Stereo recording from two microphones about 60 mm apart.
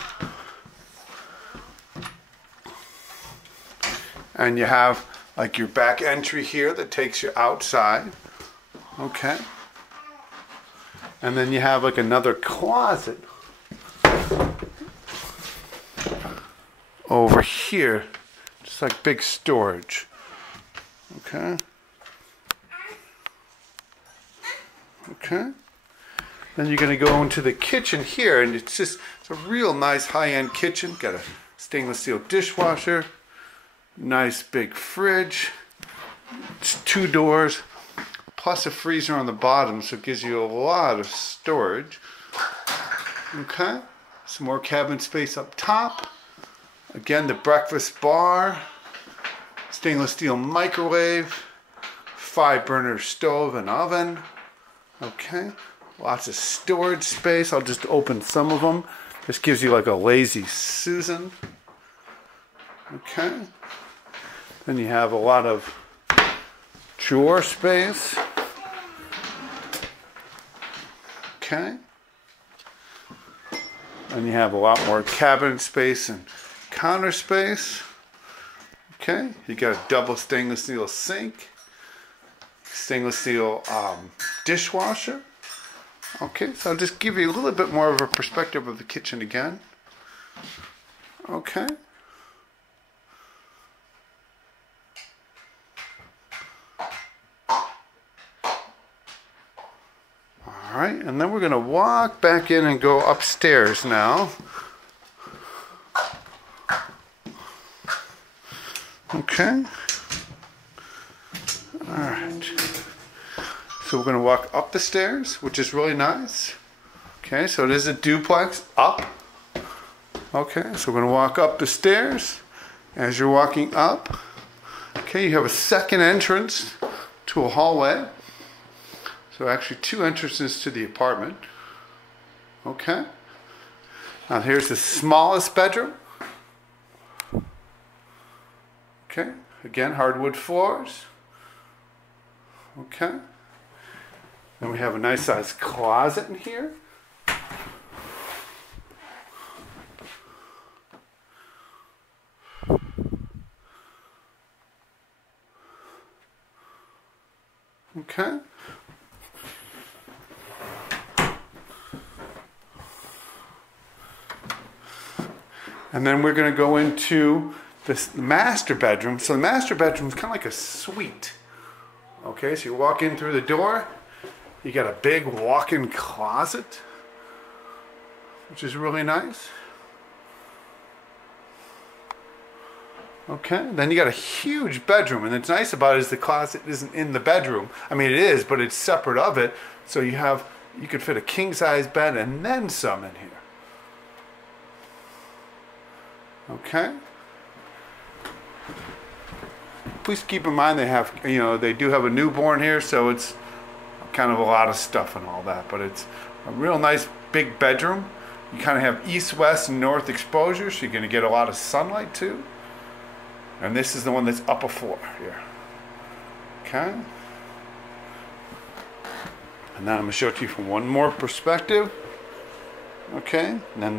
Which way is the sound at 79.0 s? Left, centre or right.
Centre.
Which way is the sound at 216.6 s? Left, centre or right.
Centre.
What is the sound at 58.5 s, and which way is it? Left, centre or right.
Speech, left.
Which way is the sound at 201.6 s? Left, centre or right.
Centre.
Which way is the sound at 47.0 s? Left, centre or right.
Centre.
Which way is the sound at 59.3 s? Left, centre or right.
Left.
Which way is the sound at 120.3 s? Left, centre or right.
Centre.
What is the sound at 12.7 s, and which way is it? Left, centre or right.
Speech, left.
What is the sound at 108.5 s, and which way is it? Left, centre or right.
Sniff, centre.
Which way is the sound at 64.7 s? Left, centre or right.
Left.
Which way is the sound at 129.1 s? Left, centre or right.
Centre.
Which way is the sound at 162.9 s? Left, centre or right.
Left.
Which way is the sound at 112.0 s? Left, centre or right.
Centre.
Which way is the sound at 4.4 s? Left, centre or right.
Centre.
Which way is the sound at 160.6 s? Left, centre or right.
Centre.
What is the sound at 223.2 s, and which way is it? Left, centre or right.
Speech, centre.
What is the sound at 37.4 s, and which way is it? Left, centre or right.
Speech, centre.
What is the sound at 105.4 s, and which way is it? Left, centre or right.
Dog, centre.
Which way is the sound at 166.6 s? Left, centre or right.
Centre.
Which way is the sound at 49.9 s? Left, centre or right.
Centre.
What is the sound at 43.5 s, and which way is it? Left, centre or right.
Speech, centre.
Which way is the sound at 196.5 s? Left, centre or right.
Centre.